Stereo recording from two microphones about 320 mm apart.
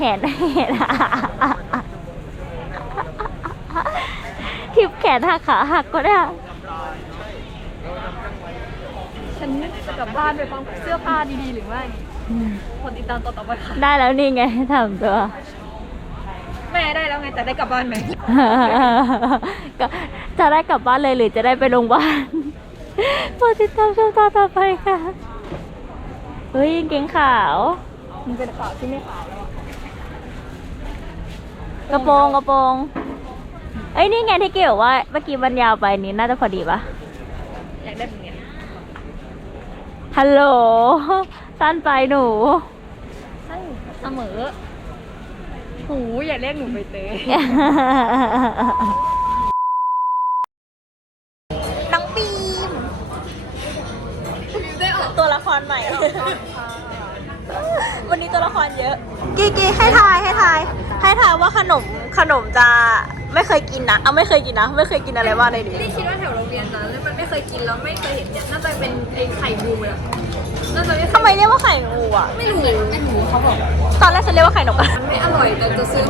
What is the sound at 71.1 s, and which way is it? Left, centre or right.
A woman's voice, centre.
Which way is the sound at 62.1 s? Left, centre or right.
Centre.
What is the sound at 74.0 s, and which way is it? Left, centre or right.
A woman's voice, centre.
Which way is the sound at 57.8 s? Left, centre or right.
Centre.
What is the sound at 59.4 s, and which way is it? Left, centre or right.
A woman's voice, centre.